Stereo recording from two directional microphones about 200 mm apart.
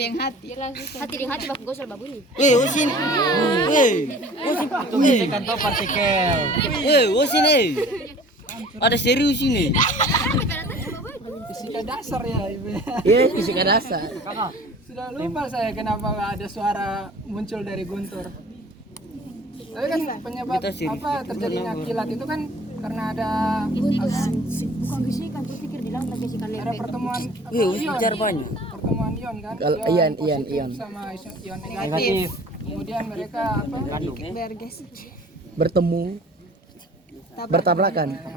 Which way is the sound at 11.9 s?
10° right (ahead or behind).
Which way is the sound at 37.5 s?
50° right (ahead or behind).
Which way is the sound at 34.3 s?
45° left (ahead or behind).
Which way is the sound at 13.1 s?
50° right (ahead or behind).